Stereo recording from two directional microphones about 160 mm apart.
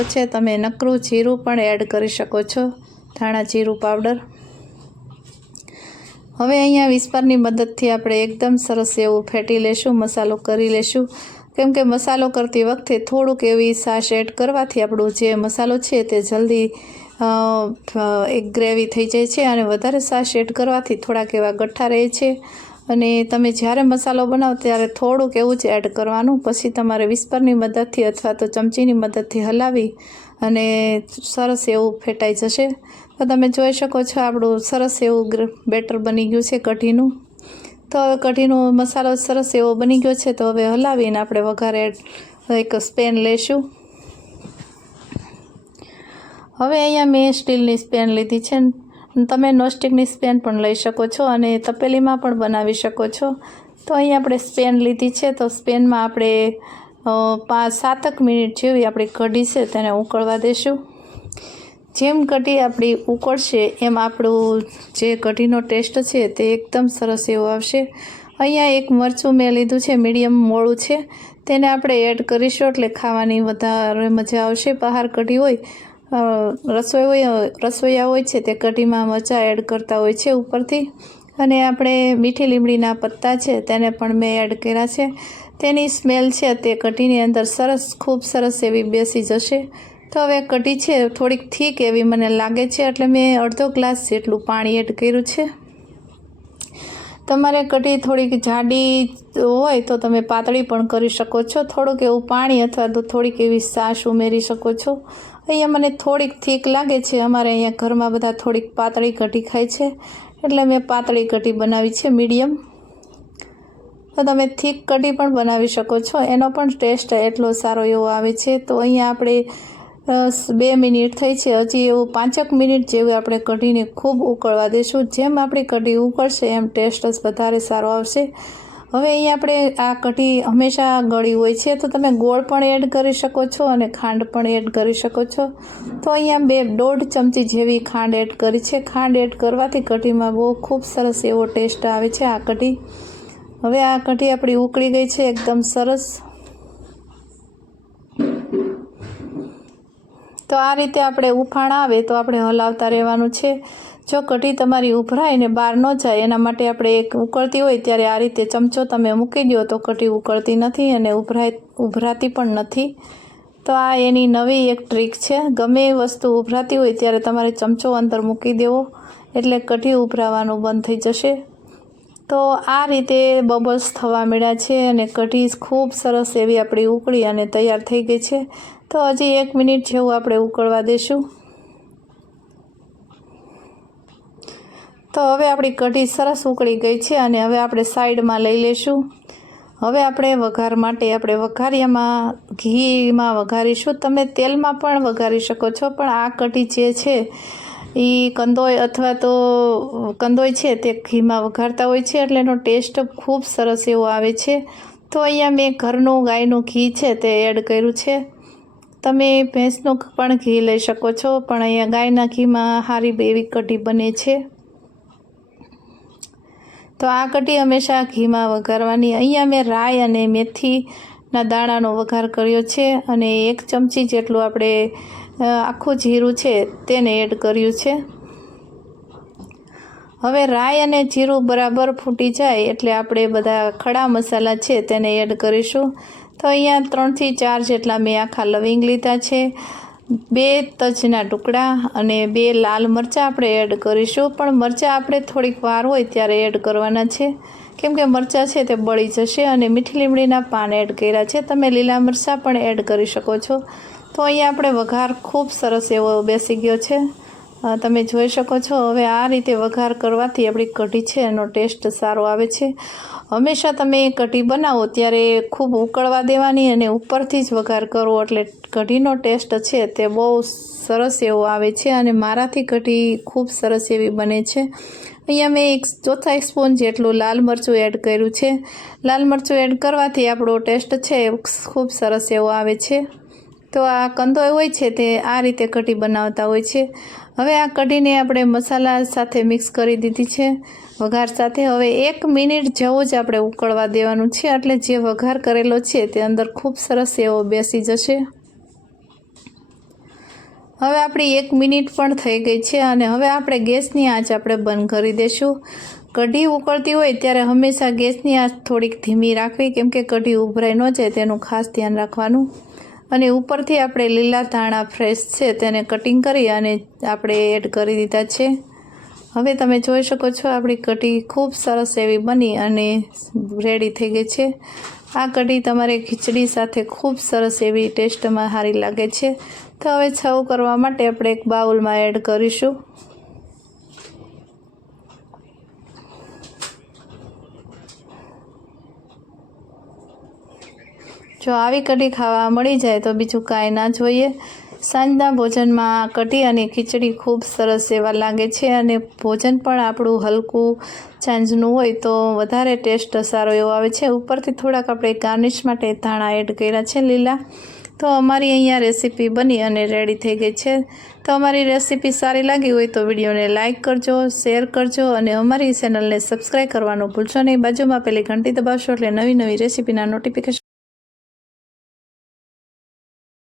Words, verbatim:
છે તમે નકરું જીરું પણ એડ કરી શકો છો, ધાણા જીરું પાવડર। હવે અહીંયા વિસ્પરની મદદથી આપણે એકદમ સરસ એવું ફેટી લેશું, મસાલો કરી લેશું। કેમ કે મસાલો કરતી વખતે થોડુંક એવી છાશ એડ કરવાથી આપણો જે મસાલો છે તે જલ્દી એક ગ્રેવી થઈ જાય છે અને વધારે છાશ એડ કરવાથી થોડાક એવા ગઠ્ઠા રહે છે। અને તમે જ્યારે મસાલો બનાવો ત્યારે થોડુંક એવું જ એડ કરવાનું, પછી તમારે વિસ્પરની મદદથી અથવા તો ચમચીની મદદથી હલાવી અને સરસ એવું ફેટાઈ જશે। તો તમે જોઈ શકો છો આપણું સરસ એવું બેટર બની ગયું છે કઢીનું। તો હવે કઢીનો મસાલો સરસ એવો બની ગયો છે, તો હવે હલાવીને આપણે વઘારે એક સ્પેન લઈશું। હવે અહીંયા મેં સ્ટીલની સ્પેન લીધી છે, તમે નોનસ્ટિકની સ્પેન પણ લઈ શકો છો અને તપેલીમાં પણ બનાવી શકો છો। તો અહીં આપણે સ્પેન લીધી છે, તો સ્પેનમાં આપણે પાંચ સાતક મિનિટ જેવી આપણી કઢી છે તેને ઉકળવા દઈશું। જેમ કઢી આપણી ઉકળશે એમ આપણું જે કઢીનો ટેસ્ટ છે તે એકદમ સરસ એવો આવશે। અહીંયા એક મરચું મેં લીધું છે, મીડિયમ મોળું છે, તેને આપણે એડ કરીશું એટલે ખાવાની વધારે મજા આવશે। બહાર કઢી હોય, રસોઈ રસોઈયા હોય છે તે કઢીમાં મરચાં એડ કરતા હોય છે ઉપરથી। અને આપણે મીઠી લીમડીના પત્તા છે તેને પણ મેં એડ કર્યા છે, તેની સ્મેલ છે તે કઢીની અંદર સરસ ખૂબ સરસ એવી બેસી જશે। તો હવે કઢી છે થોડીક થીક એવી મને લાગે છે એટલે મેં અડધો ગ્લાસ જેટલું પાણી એડ કર્યું છે। તમારે કઢી થોડીક જાડી હોય તો તમે પાતળી પણ કરી શકો છો, થોડુંક એવું પાણી અથવા તો થોડીક એવી છાશ ઉમેરી શકો છો। અહીંયા મને થોડીક થીક લાગે છે, અમારે અહીંયા ઘરમાં બધા થોડીક પાતળી કઢી ખાય છે એટલે મેં પાતળી કઢી બનાવી છે મીડિયમ। તો તમે થીક કઢી પણ બનાવી શકો છો, એનો પણ ટેસ્ટ એટલો સારો એવો આવે છે। તો અહીંયા આપણે બે મિનિટ થઈ છે, હજી એવું પાંચક મિનિટ જેવું આપણે કઢીને ખૂબ ઉકળવા દઈશું। જેમ આપણી કઢી ઉકળશે એમ ટેસ્ટ વધારે સારો આવશે। હવે અહીંયા આપણે આ કઢી હંમેશા ગળી હોય છે, તો તમે ગોળ પણ એડ કરી શકો છો અને ખાંડ પણ એડ કરી શકો છો। તો અહીંયા બે દોઢ ચમચી જેવી ખાંડ એડ કરી છે। ખાંડ એડ કરવાથી કઢીમાં બહુ ખૂબ સરસ એવો ટેસ્ટ આવે છે આ કઢી। હવે આ કઢી આપણી ઉકળી ગઈ છે એકદમ સરસ। તો આ રીતે આપણે ઉફાણ આવે તો આપણે હલાવતા રહેવાનું છે। જો કઢી તમારી ઉભરાઈને બહાર ન જાય એના માટે આપણે એક ઉકળતી હોય ત્યારે આ રીતે ચમચો તમે મૂકી દો તો કઢી ઉકળતી નથી અને ઉભરાય ઉભરાતી પણ નથી। તો આ એની નવી એક ટ્રીક છે, ગમે એ વસ્તુ ઉભરાતી હોય ત્યારે તમારે ચમચો અંદર મૂકી દેવો એટલે કઢી ઉભરાવાનું બંધ થઈ જશે। તો આ રીતે બબલ્સ થવા મળ્યા છે અને કઢી ખૂબ સરસ એવી આપણી ઉકળી અને તૈયાર થઈ ગઈ છે। તો હજી એક મિનિટ જેવું આપણે ઉકળવા દઈશું। તો હવે આપણી કઢી સરસ ઉકળી ગઈ છે અને હવે આપણે સાઈડમાં લઈ લઈશું। હવે આપણે વઘાર માટે આપણે વઘારિયામાં ઘીમાં વઘારીશું. તમે તેલમાં પણ વઘારી શકો છો, પણ આ કઢી જે છે એ કંદોય અથવા તો કંદોય છે તે ઘીમાં વઘારતા હોય છે, એટલે એનો ટેસ્ટ ખૂબ સરસ એવો આવે છે. તો અહીંયા મેં ઘરનું ગાયનું ઘી છે તે એડ કર્યું છે. તમે ભેંસનું પણ ઘી લઈ શકો છો, પણ અહીંયા ગાયના ઘીમાં સારી એવી કઢી બને છે. તો આ કઢી હંમેશા ઘીમાં વઘારવાની. અહીંયા મેં રાઈ અને મેથીના દાણાનો વઘાર કર્યો છે, અને એક ચમચી જેટલું આપણે આખું જીરું છે તેને એડ કર્યું છે. હવે રાઈ અને જીરું બરાબર ફૂટી જાય એટલે આપણે બધા ખડા મસાલા છે તેને એડ કરીશું. તો અહીંયા ત્રણથી ચાર જેટલા મેં આખા લવિંગ લીધા છે, બે તજના ટુકડા અને બે લાલ મરચાં આપણે એડ કરીશું. પણ મરચાં આપણે થોડીક વાર હોય ત્યારે એડ કરવાના છે, કેમ કે મરચાં છે તે બળી જશે. અને મીઠી લીમડીના પાન એડ કર્યા છે, તમે લીલા મરચાં પણ એડ કરી શકો છો. તો અહીંયા આપણે વઘાર ખૂબ સરસ એવો બેસી ગયો છે, તમે જોઈ શકો છો. હવે આ રીતે વઘાર કરવાથી આપણી કઢી છે એનો ટેસ્ટ સારો આવે છે. હંમેશા તમે કઢી બનાવો ત્યારે ખૂબ ઉકળવા દેવાની અને ઉપરથી જ વઘાર કરવો, એટલે કઢીનો ટેસ્ટ છે તે બહુ સરસ એવો આવે છે. અને મારાથી કઢી ખૂબ સરસ એવી બને છે. અહીંયા મેં એક ચોથા સ્પૂન જેટલું લાલ મરચું એડ કર્યું છે. લાલ મરચું એડ કરવાથી આપણો ટેસ્ટ છે ખૂબ સરસ એવો આવે છે. તો આ કંદોય હોય છે તે આ રીતે કઢી બનાવતા હોય છે. હવે આ કઢીને આપણે મસાલા સાથે મિક્સ કરી દીધી છે વઘાર સાથે. હવે એક મિનિટ જેવું જ આપણે ઉકળવા દેવાનું છે, એટલે જે વઘાર કરેલો છે તે અંદર ખૂબ સરસ એવો બેસી જશે. હવે આપણી એક મિનિટ પણ થઈ ગઈ છે, અને હવે આપણે ગેસની આંચ આપણે બંધ કરી દઈશું. કઢી ઉકળતી હોય ત્યારે હંમેશા ગેસની આંચ થોડીક ધીમી રાખવી, કેમ કે કઢી ઉભરાઈ ન જાય તેનું ખાસ ધ્યાન રાખવાનું. અને ઉપરથી આપણે લીલા ધાણા ફ્રેશ છે તેને કટિંગ કરી અને આપણે એડ કરી દીધા છે. હવે તમે જોઈ શકો છો આપણી કઢી ખૂબ સરસ એવી બની અને રેડી થઈ ગઈ છે. આ કઢી તમારે ખીચડી સાથે ખૂબ સરસ એવી ટેસ્ટમાં સારી લાગે છે. તો હવે સર્વ કરવા માટે આપણે એક બાઉલમાં એડ કરીશું. જો આવી કઢી ખાવા મળી જાય તો બીજું કાંઈ ના જોઈએ. સાંજના ભોજનમાં કઢી અને ખીચડી ખૂબ સરસ એવા લાગે છે, અને ભોજન પણ આપણું હલકું સાંજનું હોય તો વધારે ટેસ્ટ સારો એવો આવે છે. ઉપરથી થોડાક આપણે ગાર્નિશ માટે ધાણા એડ કર્યા છે લીલા. તો અમારી અહીંયા રેસીપી બની અને રેડી થઈ ગઈ છે. તો અમારી રેસીપી સારી લાગી હોય તો વિડીયોને લાઇક કરજો, શેર કરજો, અને અમારી ચેનલને સબસ્ક્રાઈબ કરવાનું ભૂલશો નહીં. બાજુમાં પેલી ઘંટી દબાવશો એટલે નવી નવી રેસીપીના નોટિફિકેશન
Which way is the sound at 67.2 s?
10° right (ahead or behind).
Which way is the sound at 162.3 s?
15° right (ahead or behind).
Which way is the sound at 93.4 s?
10° right (ahead or behind).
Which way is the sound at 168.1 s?
15° right (ahead or behind).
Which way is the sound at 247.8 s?
45° left (ahead or behind).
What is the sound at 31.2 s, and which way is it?
A woman's voice, 5° right (ahead or behind).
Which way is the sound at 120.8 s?
20° right (ahead or behind).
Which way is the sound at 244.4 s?
5° right (ahead or behind).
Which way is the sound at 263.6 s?
40° left (ahead or behind).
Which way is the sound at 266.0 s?
40° left (ahead or behind).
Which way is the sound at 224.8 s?
45° left (ahead or behind).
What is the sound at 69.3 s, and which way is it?
A woman's voice, 10° right (ahead or behind).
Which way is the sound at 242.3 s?
40° left (ahead or behind).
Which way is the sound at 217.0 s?
10° right (ahead or behind).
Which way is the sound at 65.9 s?
30° right (ahead or behind).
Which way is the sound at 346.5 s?
5° right (ahead or behind).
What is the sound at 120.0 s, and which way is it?
Speech, 35° left (ahead or behind).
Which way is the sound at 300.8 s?
5° right (ahead or behind).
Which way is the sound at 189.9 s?
40° left (ahead or behind).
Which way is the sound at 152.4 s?
10° right (ahead or behind).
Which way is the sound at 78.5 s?
15° right (ahead or behind).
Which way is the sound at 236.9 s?
10° right (ahead or behind).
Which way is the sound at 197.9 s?
10° right (ahead or behind).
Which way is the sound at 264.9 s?
35° left (ahead or behind).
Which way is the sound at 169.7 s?
10° right (ahead or behind).